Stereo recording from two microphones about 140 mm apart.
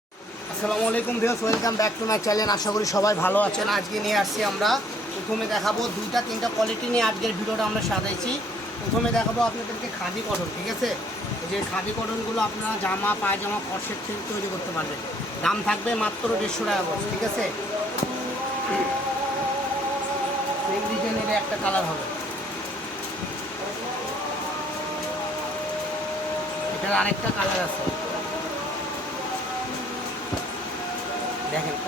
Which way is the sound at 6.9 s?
5° left (ahead or behind).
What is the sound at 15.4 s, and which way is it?
Speech, 5° left (ahead or behind).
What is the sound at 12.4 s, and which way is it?
Speech, 10° left (ahead or behind).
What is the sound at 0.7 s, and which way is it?
Speech, 10° left (ahead or behind).